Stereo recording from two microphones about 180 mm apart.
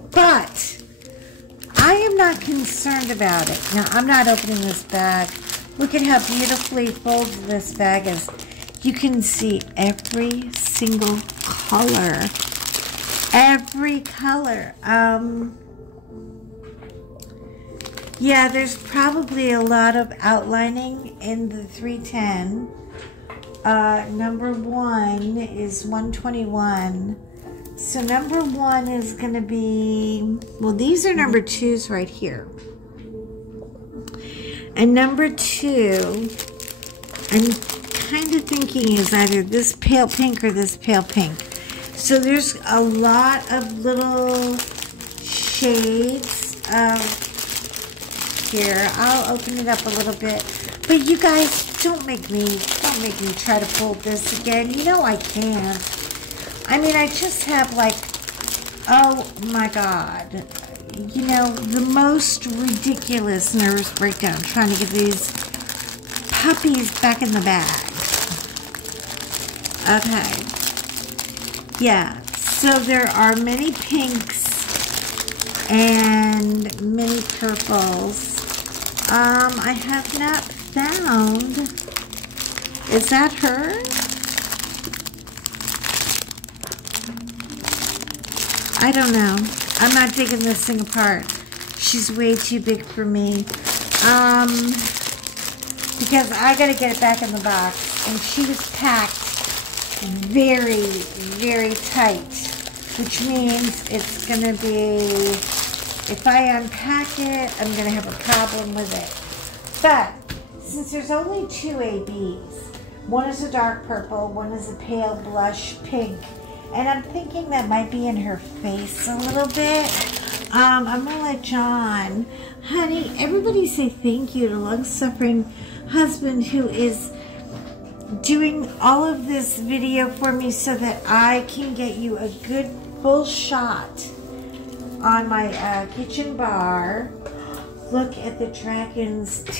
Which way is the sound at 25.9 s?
55° left (ahead or behind).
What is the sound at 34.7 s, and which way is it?
Speech, 45° left (ahead or behind).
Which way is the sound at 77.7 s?
75° left (ahead or behind).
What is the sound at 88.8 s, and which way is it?
Speech, 55° left (ahead or behind).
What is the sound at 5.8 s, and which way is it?
Speech, 55° left (ahead or behind).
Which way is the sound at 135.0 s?
35° left (ahead or behind).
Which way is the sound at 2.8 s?
55° left (ahead or behind).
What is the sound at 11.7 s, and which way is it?
Speech, 50° left (ahead or behind).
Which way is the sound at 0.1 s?
50° left (ahead or behind).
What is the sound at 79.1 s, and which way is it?
Speech, 55° left (ahead or behind).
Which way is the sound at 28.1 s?
45° left (ahead or behind).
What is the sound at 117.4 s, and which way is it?
Speech, 35° left (ahead or behind).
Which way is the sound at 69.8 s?
50° left (ahead or behind).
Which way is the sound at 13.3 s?
60° left (ahead or behind).